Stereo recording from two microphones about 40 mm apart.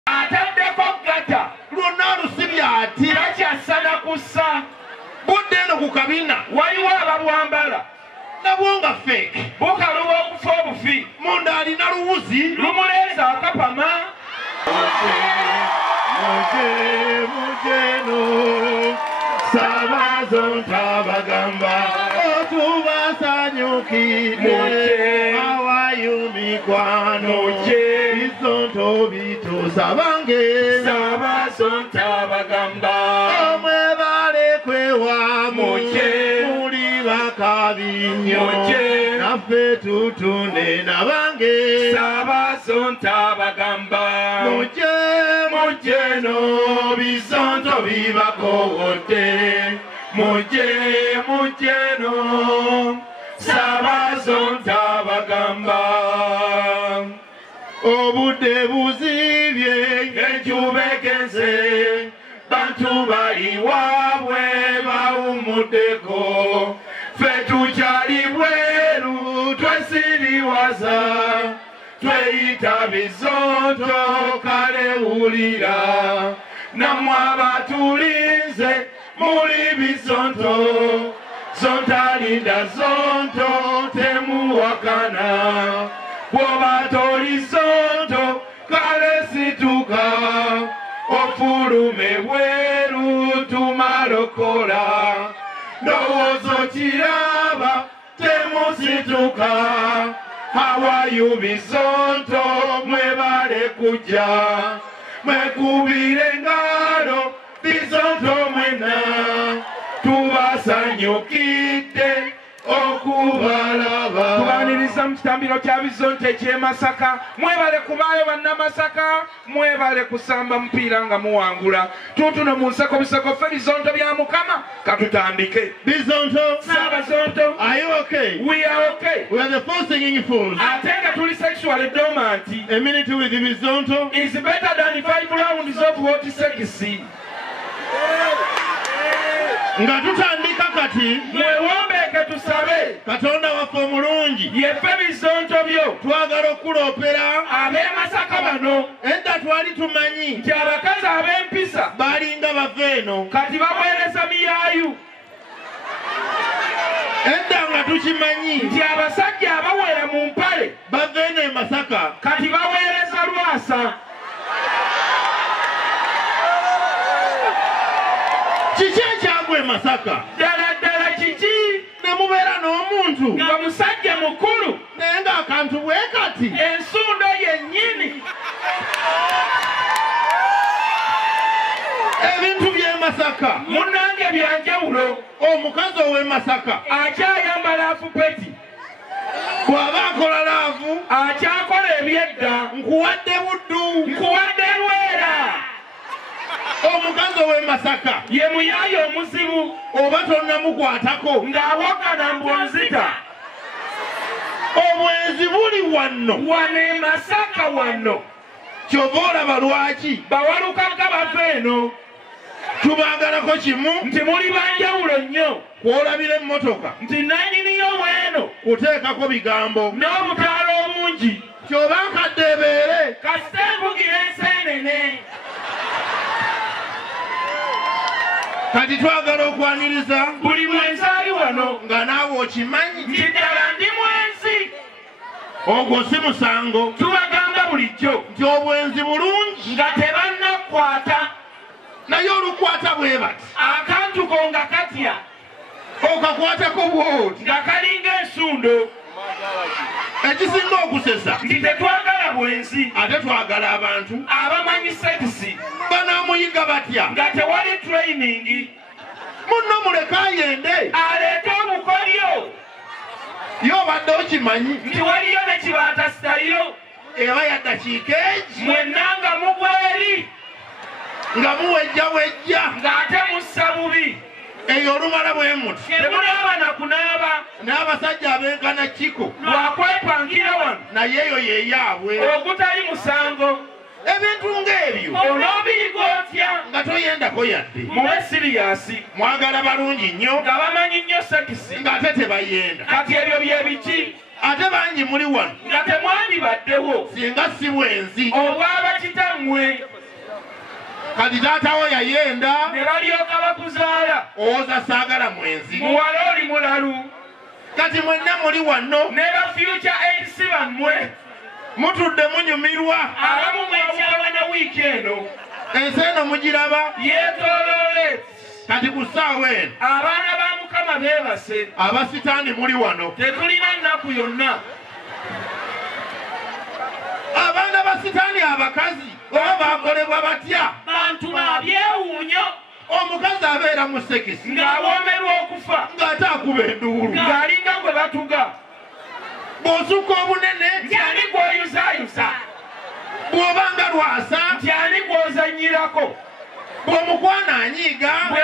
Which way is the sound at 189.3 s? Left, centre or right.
Left.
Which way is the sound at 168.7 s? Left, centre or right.
Centre.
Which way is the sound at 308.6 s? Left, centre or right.
Centre.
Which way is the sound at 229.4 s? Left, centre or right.
Centre.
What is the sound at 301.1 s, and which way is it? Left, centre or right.
A man's voice, centre.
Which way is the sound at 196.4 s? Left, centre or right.
Centre.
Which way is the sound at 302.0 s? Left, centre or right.
Centre.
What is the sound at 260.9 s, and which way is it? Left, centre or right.
Music, centre.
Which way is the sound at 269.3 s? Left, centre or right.
Centre.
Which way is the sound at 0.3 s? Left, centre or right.
Centre.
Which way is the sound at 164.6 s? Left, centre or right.
Centre.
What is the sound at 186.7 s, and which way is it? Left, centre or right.
A man's voice, centre.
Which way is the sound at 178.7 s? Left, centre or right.
Centre.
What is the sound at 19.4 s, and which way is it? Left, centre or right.
Speech, centre.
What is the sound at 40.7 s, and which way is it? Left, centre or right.
Mantra, centre.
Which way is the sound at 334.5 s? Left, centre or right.
Centre.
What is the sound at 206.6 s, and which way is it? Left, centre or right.
A man's voice, centre.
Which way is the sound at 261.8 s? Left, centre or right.
Centre.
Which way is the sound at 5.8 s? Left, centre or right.
Centre.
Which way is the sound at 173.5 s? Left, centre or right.
Centre.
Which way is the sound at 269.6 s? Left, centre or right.
Centre.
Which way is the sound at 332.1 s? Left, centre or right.
Centre.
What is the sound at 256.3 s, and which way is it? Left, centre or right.
A man's voice, centre.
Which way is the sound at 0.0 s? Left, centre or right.
Centre.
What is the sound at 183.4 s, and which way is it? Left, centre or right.
Speech, centre.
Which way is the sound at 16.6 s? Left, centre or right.
Centre.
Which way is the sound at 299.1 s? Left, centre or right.
Centre.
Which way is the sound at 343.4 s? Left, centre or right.
Centre.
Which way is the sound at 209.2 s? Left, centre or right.
Centre.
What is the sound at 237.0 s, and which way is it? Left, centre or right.
Music, centre.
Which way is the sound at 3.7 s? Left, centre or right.
Centre.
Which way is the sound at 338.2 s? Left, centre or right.
Centre.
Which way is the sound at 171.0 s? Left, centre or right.
Centre.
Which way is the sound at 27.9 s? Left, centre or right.
Centre.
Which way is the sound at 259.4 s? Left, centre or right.
Centre.